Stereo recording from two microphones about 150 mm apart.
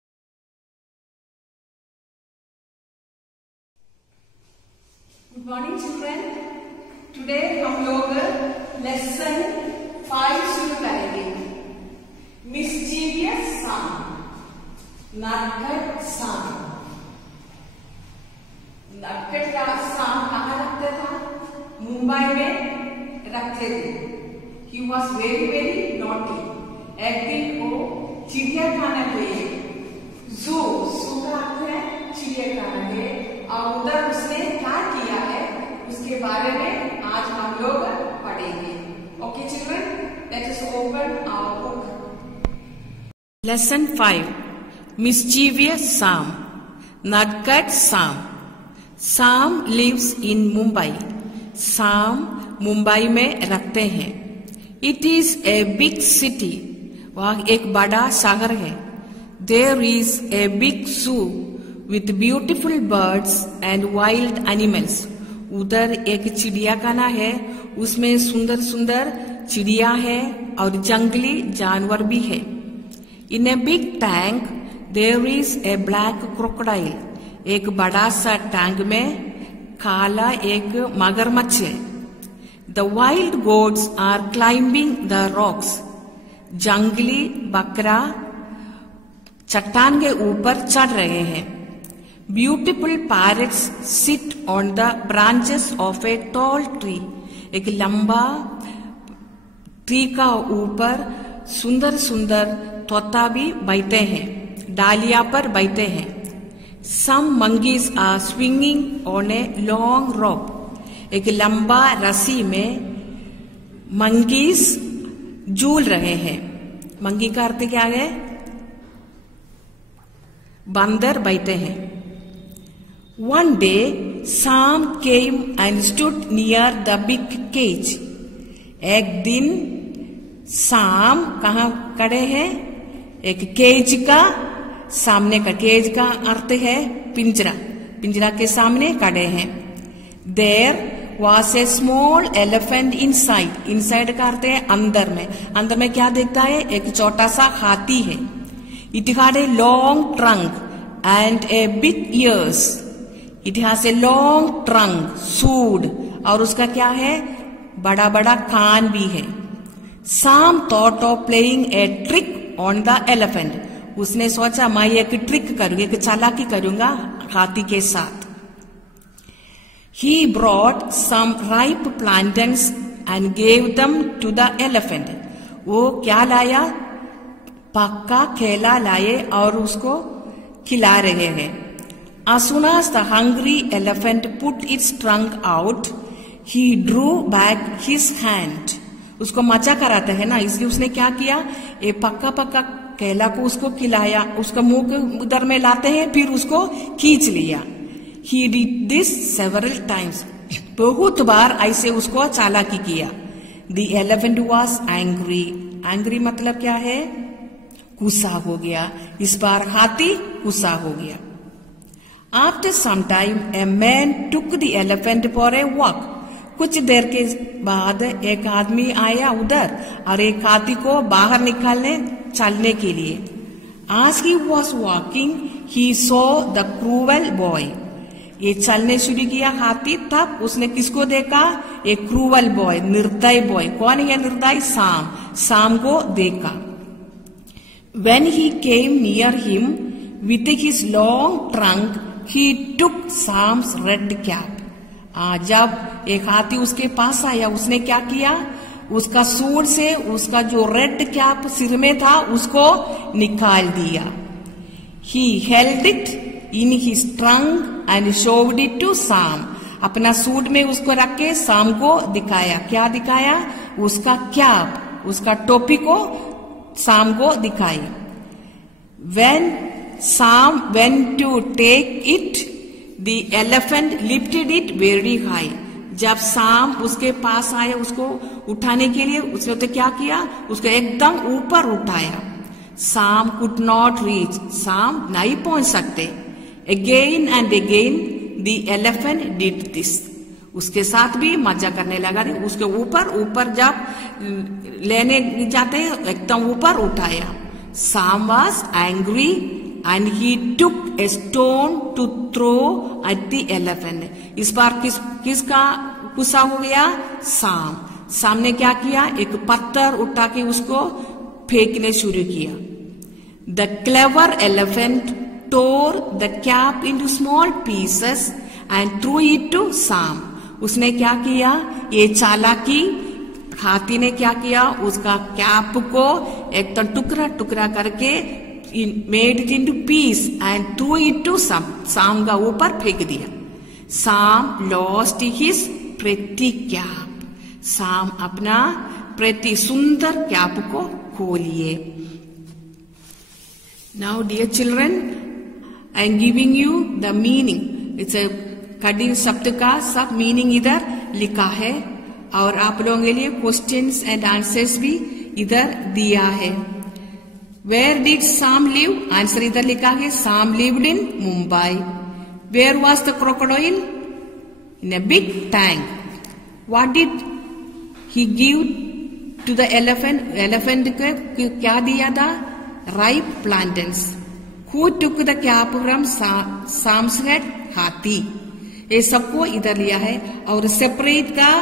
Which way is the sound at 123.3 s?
50° left (ahead or behind).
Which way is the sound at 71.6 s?
40° left (ahead or behind).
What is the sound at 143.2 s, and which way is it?
A woman's voice, 55° left (ahead or behind).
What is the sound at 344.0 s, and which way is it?
A woman's voice, 40° left (ahead or behind).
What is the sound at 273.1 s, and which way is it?
A woman's voice, 40° left (ahead or behind).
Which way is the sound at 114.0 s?
50° left (ahead or behind).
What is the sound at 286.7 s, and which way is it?
Music, 45° left (ahead or behind).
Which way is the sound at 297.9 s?
45° left (ahead or behind).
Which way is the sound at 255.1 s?
50° left (ahead or behind).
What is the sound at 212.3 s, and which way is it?
A woman's voice, 55° left (ahead or behind).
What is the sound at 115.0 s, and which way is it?
A man's voice, 50° left (ahead or behind).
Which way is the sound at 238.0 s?
50° left (ahead or behind).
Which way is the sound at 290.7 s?
40° left (ahead or behind).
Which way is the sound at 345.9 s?
55° left (ahead or behind).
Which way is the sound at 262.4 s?
55° left (ahead or behind).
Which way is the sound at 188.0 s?
50° left (ahead or behind).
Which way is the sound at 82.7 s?
45° left (ahead or behind).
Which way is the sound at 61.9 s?
45° left (ahead or behind).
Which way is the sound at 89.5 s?
40° left (ahead or behind).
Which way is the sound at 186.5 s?
55° left (ahead or behind).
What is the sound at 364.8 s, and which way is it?
A woman's voice, 75° left (ahead or behind).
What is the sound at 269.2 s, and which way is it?
A woman's voice, 50° left (ahead or behind).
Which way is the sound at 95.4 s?
45° left (ahead or behind).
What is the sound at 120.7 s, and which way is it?
A woman's voice, 40° left (ahead or behind).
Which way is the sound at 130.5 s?
55° left (ahead or behind).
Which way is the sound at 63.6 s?
40° left (ahead or behind).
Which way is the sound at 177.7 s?
50° left (ahead or behind).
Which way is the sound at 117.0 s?
45° left (ahead or behind).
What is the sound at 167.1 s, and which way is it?
A woman's voice, 45° left (ahead or behind).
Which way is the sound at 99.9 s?
45° left (ahead or behind).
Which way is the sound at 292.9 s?
40° left (ahead or behind).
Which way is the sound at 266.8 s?
60° left (ahead or behind).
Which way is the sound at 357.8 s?
75° left (ahead or behind).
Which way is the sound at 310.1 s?
45° left (ahead or behind).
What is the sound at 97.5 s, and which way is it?
A woman's voice, 40° left (ahead or behind).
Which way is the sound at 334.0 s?
40° left (ahead or behind).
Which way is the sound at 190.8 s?
50° left (ahead or behind).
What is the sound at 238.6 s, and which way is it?
A man's voice, 50° left (ahead or behind).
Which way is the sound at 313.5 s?
45° left (ahead or behind).